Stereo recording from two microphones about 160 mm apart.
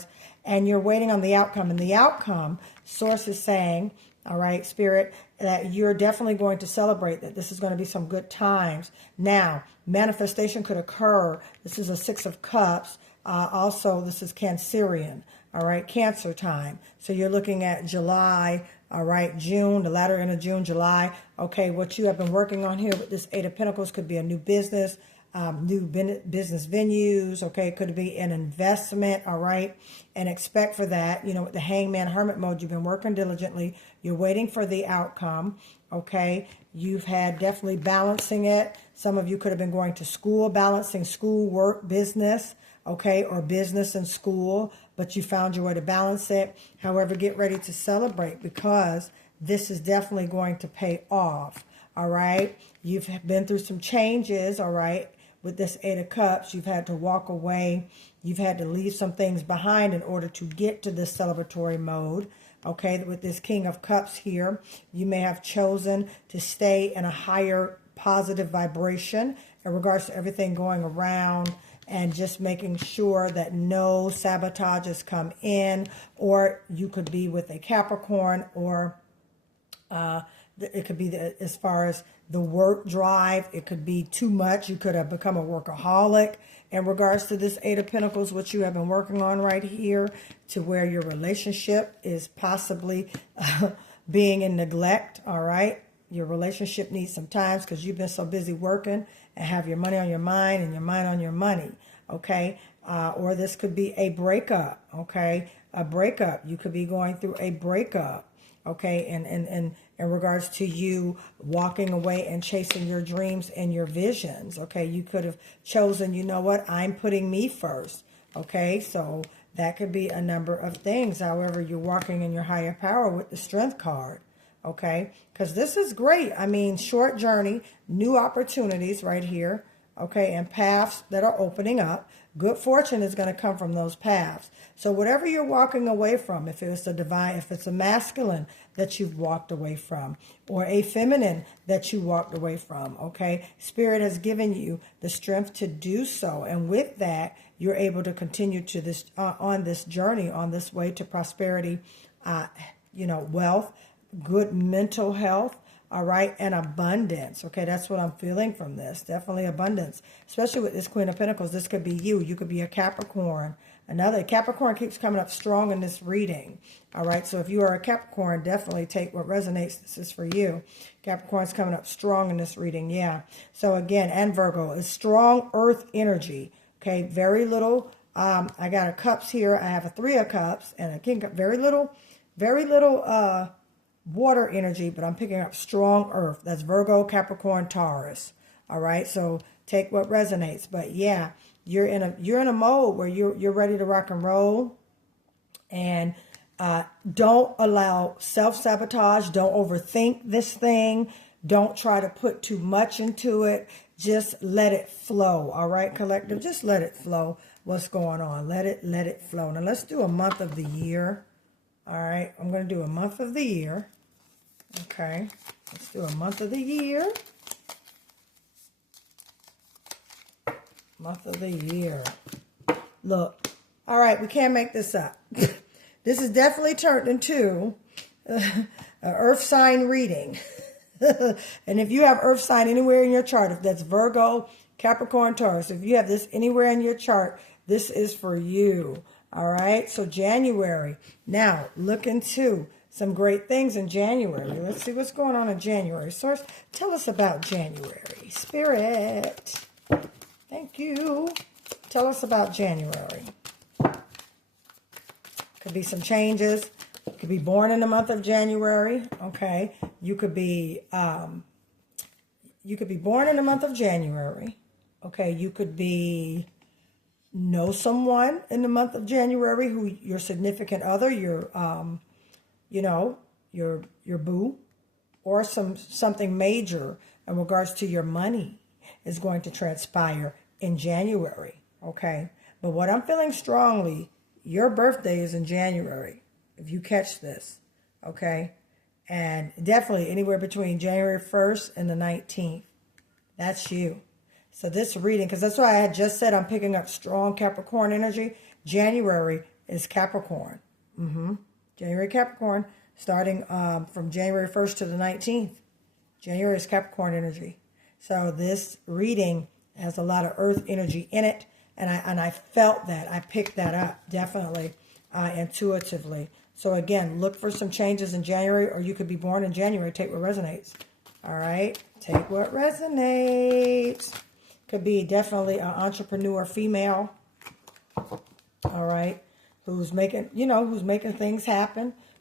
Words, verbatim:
and you're waiting on the outcome. And the outcome, Source is saying, all right, Spirit, that you're definitely going to celebrate, that this is going to be some good times. Now, manifestation could occur. This is a Six of Cups. Uh, also, this is Cancerian, all right, Cancer time. So you're looking at July, all right, June, the latter end of June, July. Okay, what you have been working on here with this Eight of Pentacles could be a new business, um, new business venues, okay, it could be an investment, all right, and expect for that. You know, with the Hangman, Hermit mode, you've been working diligently. You're waiting for the outcome, okay? You've had definitely balancing it. Some of you could have been going to school, balancing school, work, business, okay, or business and school, but you found your way to balance it. However, get ready to celebrate, because this is definitely going to pay off, all right? You've been through some changes, all right, with this Eight of Cups. You've had to walk away. You've had to leave some things behind in order to get to this celebratory mode, okay? With this King of Cups here, you may have chosen to stay in a higher positive vibration in regards to everything going around, and just making sure that no sabotages come in. Or you could be with a Capricorn, or uh, it could be the, as far as the work drive, it could be too much. You could have become a workaholic in regards to this Eight of Pentacles, which you have been working on right here, to where your relationship is possibly uh, being in neglect, all right? Your relationship needs some time because you've been so busy working and have your money on your mind and your mind on your money, okay? Uh, or this could be a breakup, okay? A breakup. You could be going through a breakup, okay? And in, in, in regards to you walking away and chasing your dreams and your visions, okay? You could have chosen, you know what, I'm putting me first, okay? So that could be a number of things. However, you're walking in your higher power with the Strength card, okay? Because this is great. I mean, short journey, new opportunities right here, okay? And paths that are opening up. Good fortune is going to come from those paths. So whatever you're walking away from, if it's a divine, if it's a masculine that you've walked away from, or a feminine that you walked away from, okay? Spirit has given you the strength to do so. And with that, you're able to continue to this uh, on this journey, on this way to prosperity, uh, you know, wealth, good mental health, all right, and abundance, okay? That's what I'm feeling from this, definitely abundance, especially with this Queen of Pentacles. This could be you. You could be a Capricorn. Another Capricorn keeps coming up strong in this reading, all right? So if you are a Capricorn, definitely take what resonates. This is for you. Capricorn's coming up strong in this reading, yeah. So again, and Virgo is strong earth energy, okay? Very little, um, I got a cups here. I have a Three of Cups and a King of, very little, very little, uh, water energy, but I'm picking up strong earth. That's Virgo, Capricorn, Taurus. All right, so take what resonates. But yeah, you're in a you're in a mode where you're you're ready to rock and roll, and uh, don't allow self-sabotage. Don't overthink this thing. Don't try to put too much into it. Just let it flow. All right, collective, just let it flow. What's going on? Let it let it flow. Now let's do a month of the year. All right, I'm going to do a month of the year. Okay, let's do a month of the year. Month of the year. Look, all right, we can't make this up. This is definitely turned into uh, an earth sign reading. And if you have earth sign anywhere in your chart, if that's Virgo, Capricorn, Taurus, if you have this anywhere in your chart, this is for you. All right, so January. Now, look into some great things in January. Let's see what's going on in January. Source, tell us about January. Spirit. Thank you. Tell us about January. Could be some changes. You could be born in the month of January. Okay. You could be um, you could be born in the month of January. Okay. You could be know someone in the month of January who your significant other, your um, you know, your your boo, or some something major in regards to your money is going to transpire in January, okay? But what I'm feeling strongly, your birthday is in January, if you catch this, okay? And definitely anywhere between January first and the nineteenth. That's you. So this reading, because that's why I had just said I'm picking up strong Capricorn energy. January is Capricorn. Mm-hmm. January Capricorn, starting um, from January first to the nineteenth. January is Capricorn energy. So this reading has a lot of earth energy in it, and I and I felt that. I picked that up, definitely, uh, intuitively. So again, look for some changes in January, or you could be born in January. Take what resonates. All right? Take what resonates. Could be definitely an entrepreneur female, all right, who's making, you know, who's making things happen,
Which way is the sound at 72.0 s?
40° left (ahead or behind).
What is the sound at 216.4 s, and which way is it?
Speech, 45° left (ahead or behind).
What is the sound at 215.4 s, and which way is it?
Shuffling cards, 25° left (ahead or behind).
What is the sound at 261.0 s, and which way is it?
Speech, 45° left (ahead or behind).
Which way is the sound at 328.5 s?
45° left (ahead or behind).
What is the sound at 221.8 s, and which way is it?
Speech, 40° left (ahead or behind).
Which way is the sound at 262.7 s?
45° left (ahead or behind).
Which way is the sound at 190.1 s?
45° left (ahead or behind).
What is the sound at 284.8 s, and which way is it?
Speech, 60° left (ahead or behind).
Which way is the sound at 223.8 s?
40° left (ahead or behind).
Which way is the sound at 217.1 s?
25° left (ahead or behind).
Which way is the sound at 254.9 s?
35° left (ahead or behind).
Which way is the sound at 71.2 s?
45° left (ahead or behind).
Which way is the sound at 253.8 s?
30° left (ahead or behind).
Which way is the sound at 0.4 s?
40° left (ahead or behind).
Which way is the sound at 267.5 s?
45° left (ahead or behind).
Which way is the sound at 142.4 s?
40° left (ahead or behind).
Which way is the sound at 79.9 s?
50° left (ahead or behind).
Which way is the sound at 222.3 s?
40° left (ahead or behind).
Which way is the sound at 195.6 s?
45° left (ahead or behind).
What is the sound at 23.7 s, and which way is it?
Speech, 45° left (ahead or behind).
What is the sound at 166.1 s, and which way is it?
Speech, 50° left (ahead or behind).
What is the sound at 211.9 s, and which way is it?
Speech, 45° left (ahead or behind).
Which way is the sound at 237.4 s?
45° left (ahead or behind).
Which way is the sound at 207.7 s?
50° left (ahead or behind).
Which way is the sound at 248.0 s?
45° left (ahead or behind).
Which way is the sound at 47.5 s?
55° left (ahead or behind).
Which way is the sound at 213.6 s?
50° left (ahead or behind).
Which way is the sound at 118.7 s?
45° left (ahead or behind).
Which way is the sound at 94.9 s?
45° left (ahead or behind).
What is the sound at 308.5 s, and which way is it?
Speech, 45° left (ahead or behind).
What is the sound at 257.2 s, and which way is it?
Speech, 40° left (ahead or behind).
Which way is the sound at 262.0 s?
45° left (ahead or behind).